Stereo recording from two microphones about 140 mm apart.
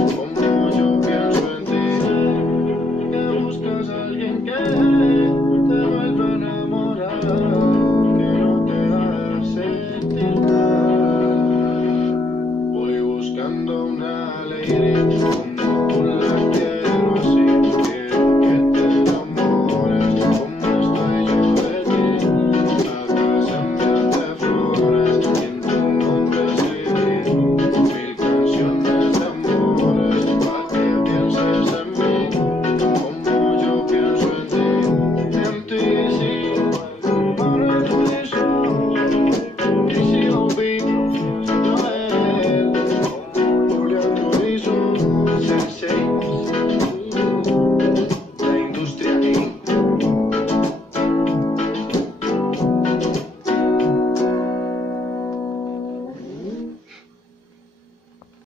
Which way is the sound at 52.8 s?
55° left (ahead or behind).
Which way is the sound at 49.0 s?
55° left (ahead or behind).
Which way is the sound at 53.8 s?
20° left (ahead or behind).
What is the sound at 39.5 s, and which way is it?
Music, 55° left (ahead or behind).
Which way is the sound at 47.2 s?
50° left (ahead or behind).